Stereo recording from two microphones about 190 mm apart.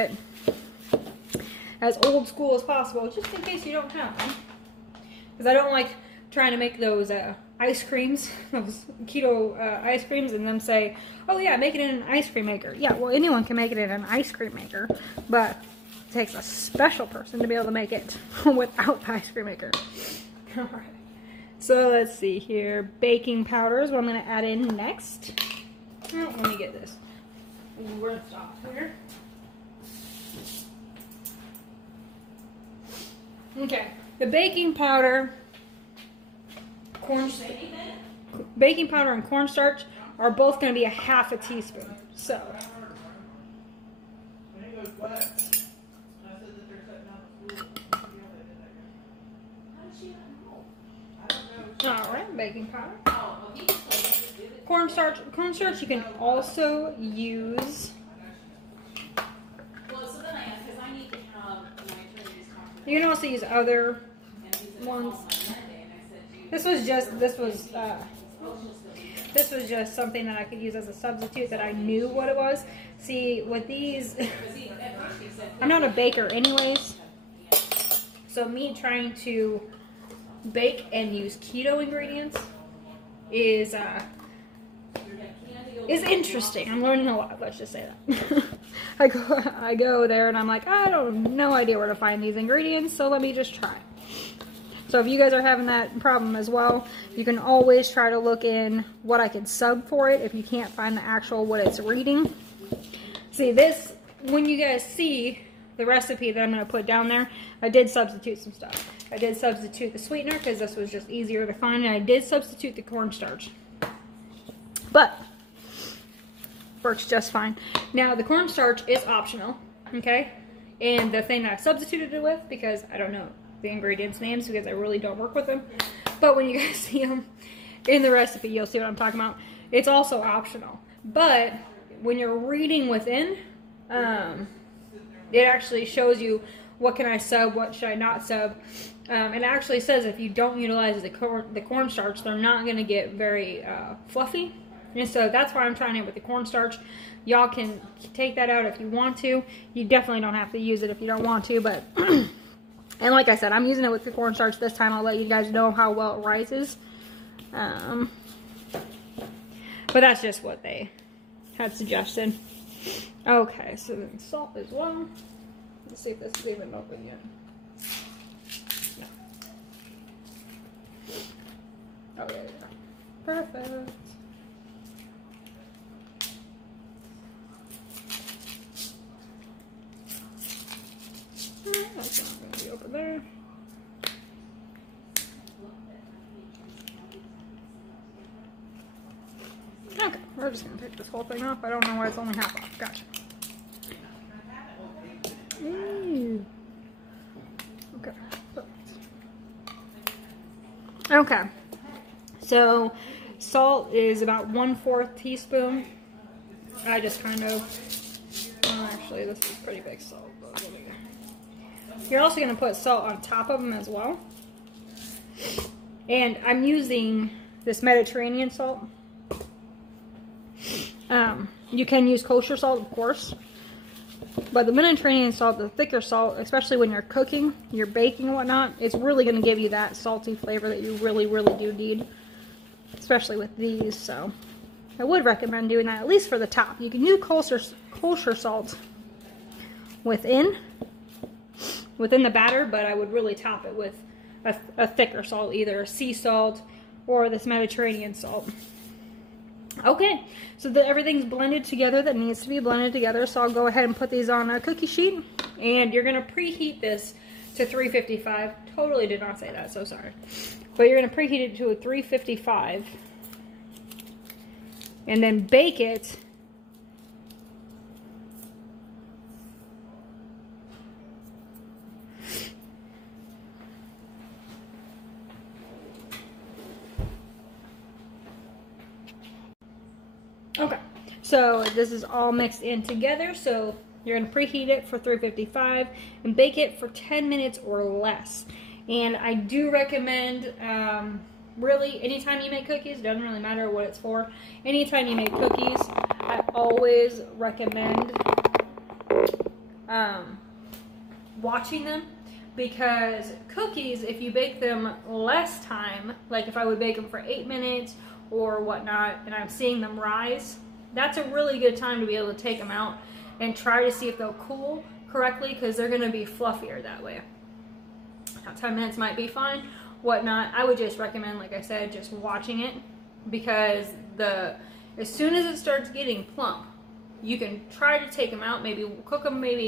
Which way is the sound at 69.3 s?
40° left (ahead or behind).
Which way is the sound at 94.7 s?
25° left (ahead or behind).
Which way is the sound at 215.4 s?
40° left (ahead or behind).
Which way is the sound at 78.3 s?
45° left (ahead or behind).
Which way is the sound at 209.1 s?
40° left (ahead or behind).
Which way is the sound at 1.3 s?
10° left (ahead or behind).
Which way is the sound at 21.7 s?
45° left (ahead or behind).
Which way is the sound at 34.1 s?
40° right (ahead or behind).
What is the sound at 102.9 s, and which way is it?
Music, 25° left (ahead or behind).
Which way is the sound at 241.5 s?
20° left (ahead or behind).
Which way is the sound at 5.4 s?
55° left (ahead or behind).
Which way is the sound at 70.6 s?
40° left (ahead or behind).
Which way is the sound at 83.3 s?
45° left (ahead or behind).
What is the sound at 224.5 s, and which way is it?
Speech, 25° left (ahead or behind).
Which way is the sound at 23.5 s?
30° left (ahead or behind).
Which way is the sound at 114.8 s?
20° left (ahead or behind).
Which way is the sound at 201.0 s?
10° left (ahead or behind).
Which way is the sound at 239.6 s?
15° left (ahead or behind).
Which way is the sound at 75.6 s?
35° left (ahead or behind).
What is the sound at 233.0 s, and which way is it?
Speech, 20° left (ahead or behind).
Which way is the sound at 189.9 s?
25° left (ahead or behind).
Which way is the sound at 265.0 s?
40° left (ahead or behind).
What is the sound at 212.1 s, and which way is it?
Speech, 40° left (ahead or behind).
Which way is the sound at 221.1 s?
25° left (ahead or behind).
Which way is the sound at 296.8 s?
20° left (ahead or behind).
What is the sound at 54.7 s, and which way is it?
A woman's voice, 45° left (ahead or behind).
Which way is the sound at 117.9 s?
45° left (ahead or behind).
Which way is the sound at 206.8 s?
40° left (ahead or behind).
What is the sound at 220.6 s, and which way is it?
Sneeze, 40° left (ahead or behind).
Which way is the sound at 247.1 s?
35° left (ahead or behind).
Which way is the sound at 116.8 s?
10° left (ahead or behind).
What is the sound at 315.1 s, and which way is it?
A woman's voice, 10° left (ahead or behind).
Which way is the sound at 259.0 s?
45° left (ahead or behind).